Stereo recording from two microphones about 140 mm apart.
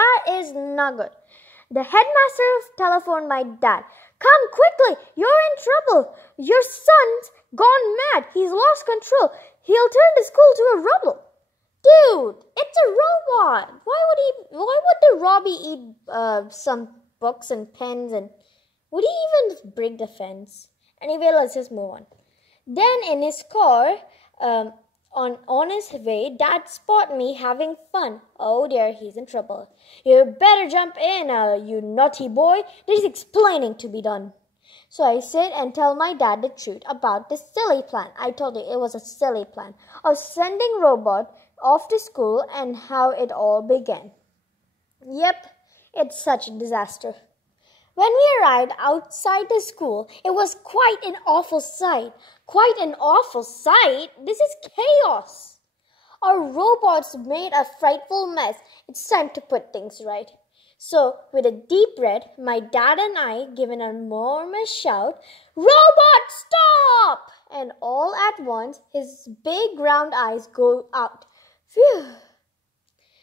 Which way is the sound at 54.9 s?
40° left (ahead or behind).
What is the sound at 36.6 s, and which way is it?
A woman's voice, 30° left (ahead or behind).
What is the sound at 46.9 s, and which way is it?
A woman's voice, 35° left (ahead or behind).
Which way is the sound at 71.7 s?
25° left (ahead or behind).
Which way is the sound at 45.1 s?
20° left (ahead or behind).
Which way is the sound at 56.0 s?
35° left (ahead or behind).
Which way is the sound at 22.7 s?
40° left (ahead or behind).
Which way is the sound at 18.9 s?
35° left (ahead or behind).